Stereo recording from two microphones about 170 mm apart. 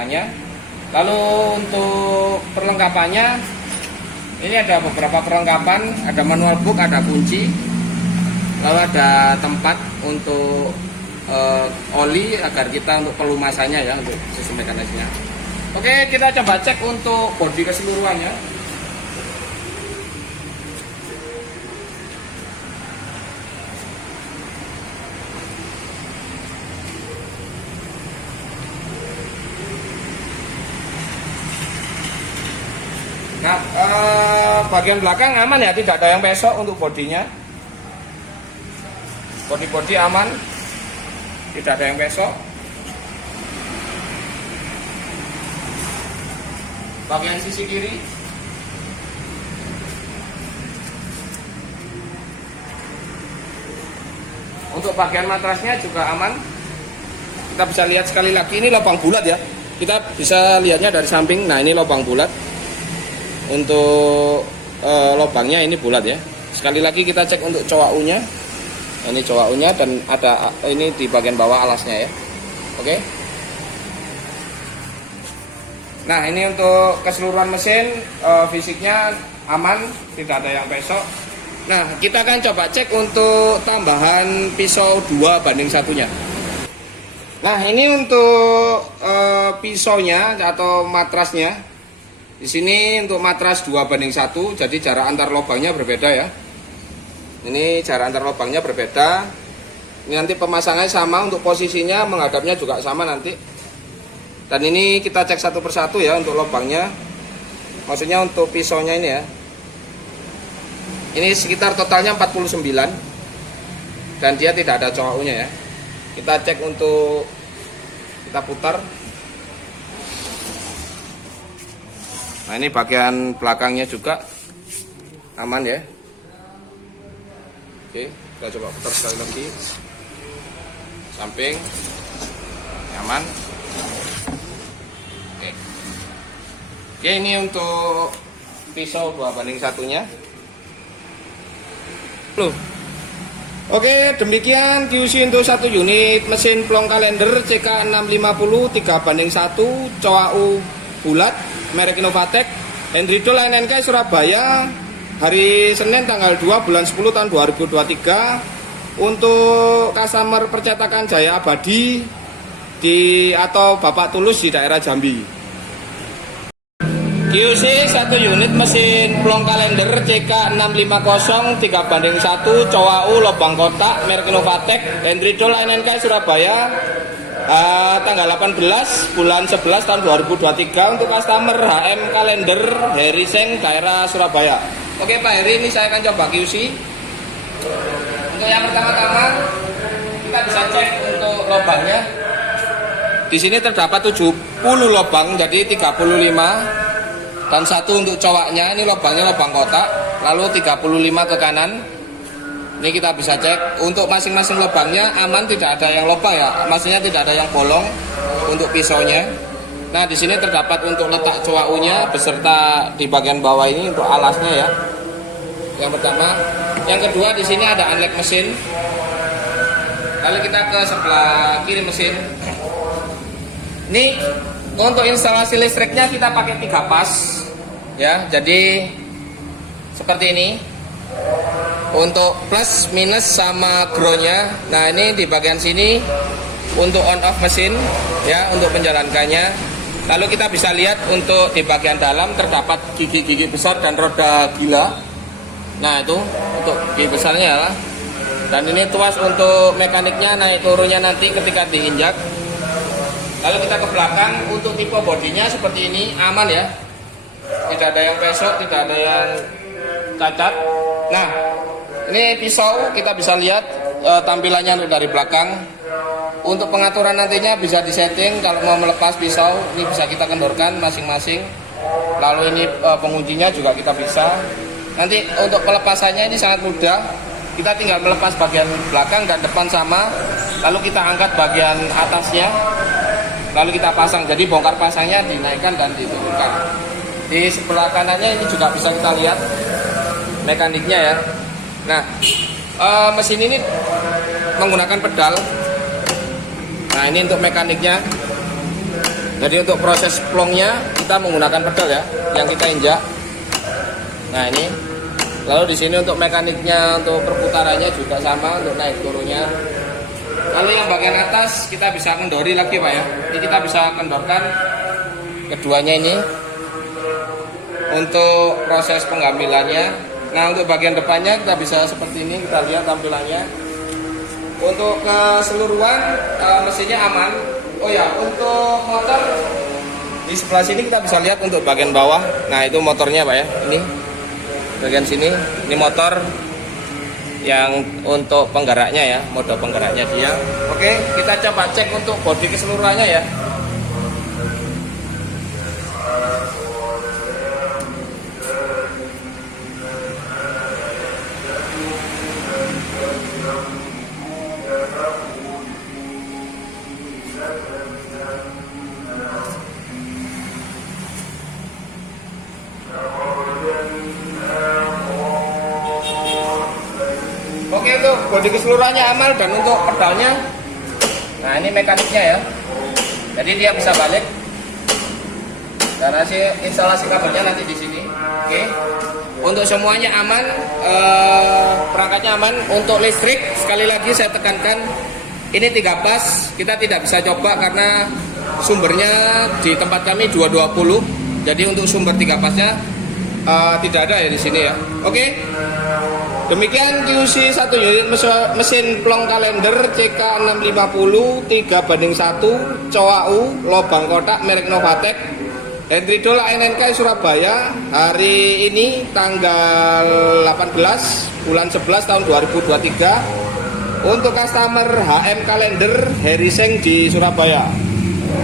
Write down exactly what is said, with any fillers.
Lalu untuk perlengkapannya, ini ada beberapa perlengkapan, ada manual book, ada kunci, lalu ada tempat untuk uh, oli agar kita untuk pelumasannya ya, untuk sistem mekanisnya. Oke, kita coba cek untuk bodi keseluruhannya. Nah, eh, bagian belakang aman ya, tidak ada yang pesok untuk bodinya. Bodi-bodi aman, tidak ada yang pesok. Bagian sisi kiri, untuk bagian matrasnya juga aman. Kita bisa lihat sekali lagi, ini lubang bulat ya. Kita bisa lihatnya dari samping. Nah, ini lubang bulat. Untuk e, lubangnya ini bulat ya. Sekali lagi kita cek untuk cowak U-nya. Ini cowak U-nya dan ada ini di bagian bawah alasnya ya. Oke. Nah, ini untuk keseluruhan mesin e, fisiknya aman, tidak ada yang pesok. Nah, kita akan coba cek untuk tambahan pisau dua banding satunya. Nah, ini untuk e, pisaunya atau matrasnya. Di sini untuk matras dua banding satu, jadi jarak antar lubangnya berbeda ya. Ini jarak antar lubangnya berbeda. Ini nanti pemasangannya sama, untuk posisinya menghadapnya juga sama nanti. Dan ini kita cek satu persatu ya untuk lubangnya. Maksudnya untuk pisaunya ini ya. Ini sekitar totalnya empat puluh sembilan. Dan dia tidak ada cowak U-nya ya. Kita cek untuk, kita putar. Nah, ini bagian belakangnya juga aman ya. Oke, kita coba putar sekali lagi. Samping aman. Oke. Oke, ini untuk pisau dua banding satunya. Loh. Oke, demikian Q C untuk satu unit mesin plong kalender C K enam lima nol tiga banding satu, cowak U bulat, merek Innovatec, Hendrido N N K Surabaya, hari Senin tanggal dua bulan sepuluh tahun dua ribu dua puluh tiga. Untuk customer percetakan Jaya Abadi di atau Bapak Tulus di daerah Jambi. Q C satu unit mesin plong kalender C K enam lima nol tiga banding satu, cowak U lubang kotak, merek Innovatec, Hendrido N N K Surabaya. Uh, tanggal delapan belas bulan sebelas tahun dua ribu dua puluh tiga untuk customer H M Kalender Heri Seng daerah Surabaya. Oke Pak Heri, ini saya akan coba Q C. Untuk yang pertama-tama kita bisa cek untuk lubangnya. Di sini terdapat tujuh puluh lubang, jadi tiga puluh lima dan satu untuk cowaknya. Ini lubangnya lubang kotak, lalu tiga puluh lima ke kanan. Ini kita bisa cek untuk masing-masing lubangnya aman, tidak ada yang lubang ya, maksudnya tidak ada yang bolong untuk pisaunya. Nah, di sini terdapat untuk letak cowak U-nya beserta di bagian bawah ini untuk alasnya ya. Yang pertama, yang kedua di sini ada unlock mesin. Lalu kita ke sebelah kiri mesin. Ini untuk instalasi listriknya kita pakai tiga pas, ya. Jadi seperti ini untuk plus, minus, sama groundnya. Nah ini di bagian sini untuk on off mesin, ya, untuk menjalankannya. Lalu kita bisa lihat untuk di bagian dalam terdapat gigi-gigi besar dan roda gila. Nah itu untuk gigi besarnya lah. Dan ini tuas untuk mekaniknya naik turunnya nanti ketika diinjak. Lalu kita ke belakang untuk tipe bodinya seperti ini, aman ya. Tidak ada yang pesok, tidak ada yang cacat. Nah, ini pisau kita bisa lihat e, tampilannya untuk dari belakang. Untuk pengaturan nantinya bisa disetting, kalau mau melepas pisau ini bisa kita kendorkan masing-masing. Lalu ini e, penguncinya juga kita bisa. Nanti untuk pelepasannya ini sangat mudah. Kita tinggal melepas bagian belakang dan depan sama, lalu kita angkat bagian atasnya, lalu kita pasang. Jadi bongkar pasangnya dinaikkan dan diturunkan. Di sebelah kanannya ini juga bisa kita lihat mekaniknya ya. Nah, e, mesin ini menggunakan pedal. Nah ini untuk mekaniknya. Jadi untuk proses plongnya kita menggunakan pedal ya, yang kita injak. Nah ini. Lalu di sini untuk mekaniknya, untuk perputarannya juga sama untuk naik turunnya. Lalu yang bagian atas kita bisa kendori lagi Pak ya. Ini kita bisa kendorkan keduanya ini untuk proses penggambilannya. Nah untuk bagian depannya kita bisa seperti ini, kita lihat tampilannya. Untuk keseluruhan uh, mesinnya aman. Oh ya, untuk motor di sebelah sini kita bisa lihat untuk bagian bawah. Nah itu motornya Pak ya, ini bagian sini, ini motor yang untuk penggeraknya ya, mode penggeraknya dia. Oke, kita coba cek untuk bodi keseluruhannya ya. Oke, untuk bodi keseluruhannya aman dan untuk pedalnya, nah ini mekaniknya ya. Jadi dia bisa balik. Dan hasil instalasi kabelnya nanti di sini. Oke, untuk semuanya aman, eh, perangkatnya aman. Untuk listrik sekali lagi saya tekankan, ini tiga pas. Kita tidak bisa coba karena sumbernya di tempat kami dua dua puluh. Jadi untuk sumber tiga pasnya eh, tidak ada ya di sini ya. Oke. Demikian Q C satu unit mesin plong kalender C K enam lima nol tiga banding satu C O A U lubang kotak merek Novatek Hendridola N N K Surabaya. Hari ini tanggal delapan belas bulan sebelas tahun dua ribu dua puluh tiga untuk customer H M Kalender Heriseng di Surabaya.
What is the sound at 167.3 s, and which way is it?
Speech, 40° right (ahead or behind).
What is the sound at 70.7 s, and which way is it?
Speech, 75° right (ahead or behind).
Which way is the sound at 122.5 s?
5° right (ahead or behind).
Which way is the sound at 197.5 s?
55° right (ahead or behind).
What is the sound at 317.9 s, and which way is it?
A man's voice, 90° right.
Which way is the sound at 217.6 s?
60° right (ahead or behind).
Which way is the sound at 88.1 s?
55° right (ahead or behind).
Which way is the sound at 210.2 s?
55° right (ahead or behind).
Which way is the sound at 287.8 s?
40° right (ahead or behind).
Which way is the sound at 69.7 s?
65° right (ahead or behind).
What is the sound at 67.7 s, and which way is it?
A man's voice, 45° right (ahead or behind).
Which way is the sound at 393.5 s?
40° right (ahead or behind).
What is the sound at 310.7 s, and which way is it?
Speech, 55° right (ahead or behind).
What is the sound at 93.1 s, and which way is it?
A man's voice, 50° right (ahead or behind).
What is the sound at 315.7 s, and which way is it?
Speech, 70° right (ahead or behind).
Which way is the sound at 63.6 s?
35° right (ahead or behind).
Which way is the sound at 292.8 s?
40° right (ahead or behind).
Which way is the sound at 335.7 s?
90° right.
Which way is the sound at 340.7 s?
15° right (ahead or behind).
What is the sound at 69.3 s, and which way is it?
A man's voice, 50° right (ahead or behind).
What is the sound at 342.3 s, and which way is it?
A man's voice, 30° right (ahead or behind).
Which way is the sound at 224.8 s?
65° right (ahead or behind).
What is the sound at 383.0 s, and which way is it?
A man's voice, 55° right (ahead or behind).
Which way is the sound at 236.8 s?
90° right.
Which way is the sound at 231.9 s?
70° right (ahead or behind).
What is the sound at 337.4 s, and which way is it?
Speech, 35° right (ahead or behind).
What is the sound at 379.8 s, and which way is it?
Speech, 55° right (ahead or behind).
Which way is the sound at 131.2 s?
30° right (ahead or behind).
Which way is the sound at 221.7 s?
70° right (ahead or behind).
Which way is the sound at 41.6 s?
50° right (ahead or behind).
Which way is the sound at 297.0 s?
30° right (ahead or behind).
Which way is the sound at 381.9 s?
40° right (ahead or behind).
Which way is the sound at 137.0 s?
40° right (ahead or behind).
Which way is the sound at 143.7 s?
45° right (ahead or behind).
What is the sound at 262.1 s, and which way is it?
A woman's voice, 55° right (ahead or behind).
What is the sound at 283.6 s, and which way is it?
A man's voice, 45° right (ahead or behind).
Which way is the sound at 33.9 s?
45° right (ahead or behind).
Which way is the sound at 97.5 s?
20° right (ahead or behind).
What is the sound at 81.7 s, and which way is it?
Speech, 55° right (ahead or behind).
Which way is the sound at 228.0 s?
70° right (ahead or behind).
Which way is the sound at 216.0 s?
60° right (ahead or behind).